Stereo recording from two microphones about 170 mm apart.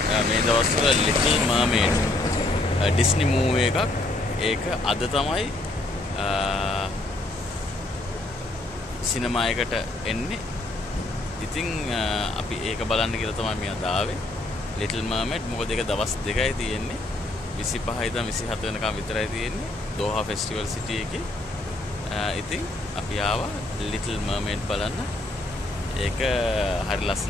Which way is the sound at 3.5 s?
Centre (ahead or behind).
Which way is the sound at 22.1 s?
Centre (ahead or behind).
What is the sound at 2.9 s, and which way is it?
Speech, 35° left (ahead or behind).